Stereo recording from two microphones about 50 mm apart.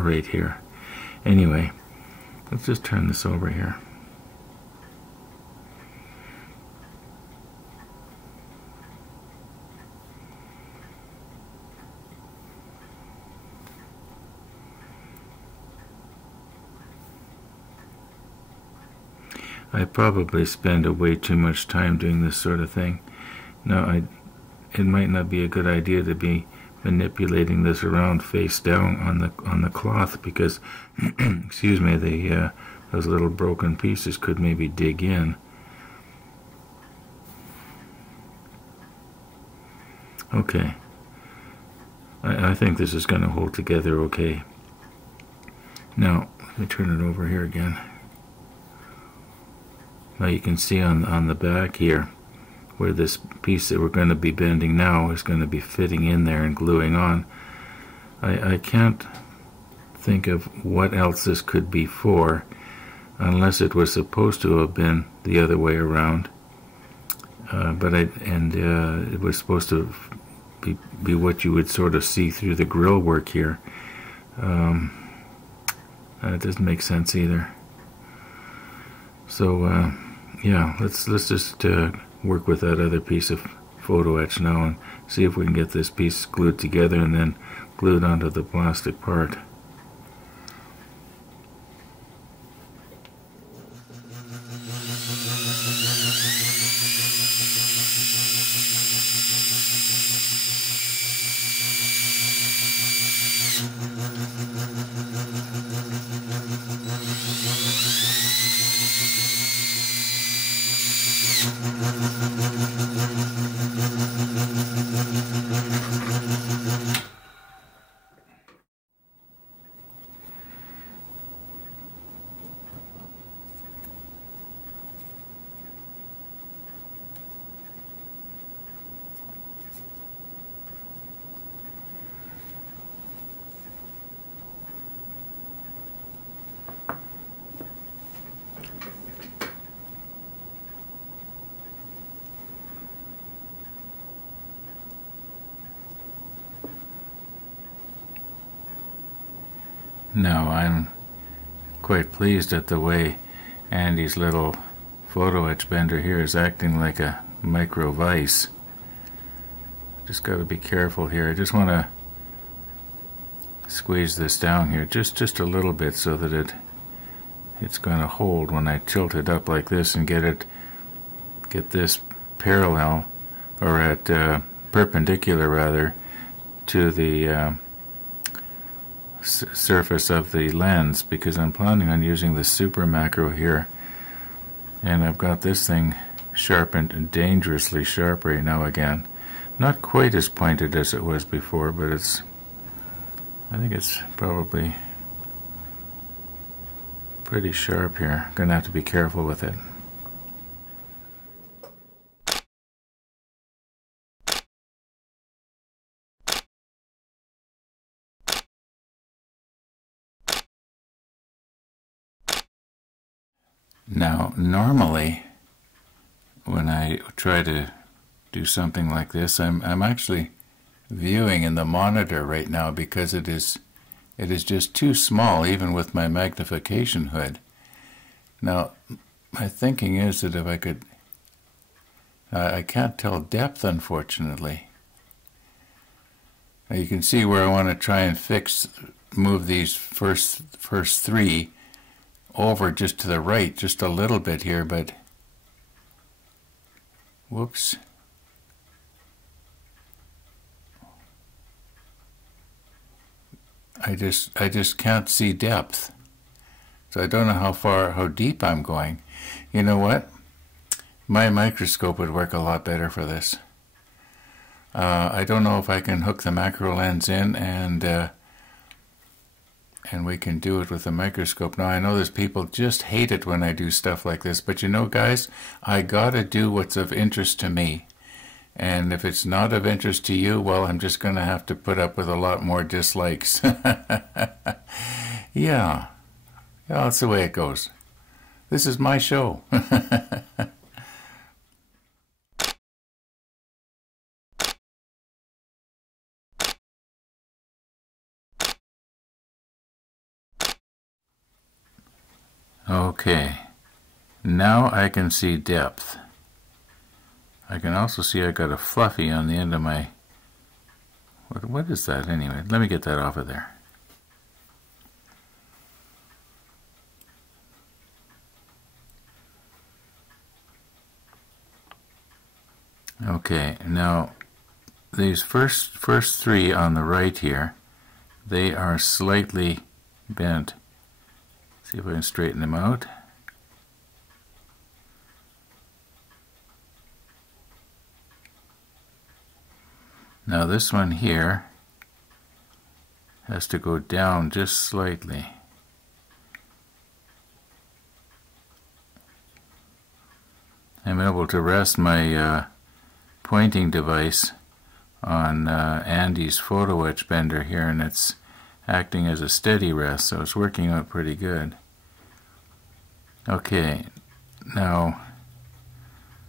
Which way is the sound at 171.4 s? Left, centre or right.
Left.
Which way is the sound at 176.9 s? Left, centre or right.
Left.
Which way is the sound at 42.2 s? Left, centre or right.
Centre.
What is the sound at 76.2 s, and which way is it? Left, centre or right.
Speech, centre.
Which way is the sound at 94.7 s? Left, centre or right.
Centre.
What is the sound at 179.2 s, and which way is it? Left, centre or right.
Speech, left.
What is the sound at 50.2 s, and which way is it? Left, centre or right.
Speech, centre.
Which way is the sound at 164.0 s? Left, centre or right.
Left.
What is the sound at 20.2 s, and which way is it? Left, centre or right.
Speech, centre.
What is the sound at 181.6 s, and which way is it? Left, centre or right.
Speech, left.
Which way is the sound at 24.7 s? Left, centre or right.
Centre.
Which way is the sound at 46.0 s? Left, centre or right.
Left.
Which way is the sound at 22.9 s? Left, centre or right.
Centre.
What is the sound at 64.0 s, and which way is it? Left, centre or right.
Speech, left.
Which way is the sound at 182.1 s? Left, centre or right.
Left.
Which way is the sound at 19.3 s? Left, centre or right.
Centre.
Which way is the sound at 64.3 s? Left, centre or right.
Centre.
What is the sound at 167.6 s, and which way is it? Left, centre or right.
Speech, left.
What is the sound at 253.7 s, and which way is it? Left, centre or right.
Speech, left.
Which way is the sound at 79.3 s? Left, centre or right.
Centre.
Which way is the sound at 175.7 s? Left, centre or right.
Left.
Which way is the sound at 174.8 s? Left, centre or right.
Left.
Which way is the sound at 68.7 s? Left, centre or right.
Centre.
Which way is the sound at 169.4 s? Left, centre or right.
Left.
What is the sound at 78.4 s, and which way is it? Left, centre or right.
Vehicle, centre.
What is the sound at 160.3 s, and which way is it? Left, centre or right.
Speech, left.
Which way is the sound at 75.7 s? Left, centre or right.
Centre.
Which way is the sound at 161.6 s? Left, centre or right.
Left.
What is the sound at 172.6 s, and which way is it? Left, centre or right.
Speech, left.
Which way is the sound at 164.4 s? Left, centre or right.
Left.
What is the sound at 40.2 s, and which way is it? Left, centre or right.
Speech, centre.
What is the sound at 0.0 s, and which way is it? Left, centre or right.
Speech, centre.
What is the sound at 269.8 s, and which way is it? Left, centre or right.
Speech, left.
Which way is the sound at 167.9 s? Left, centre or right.
Left.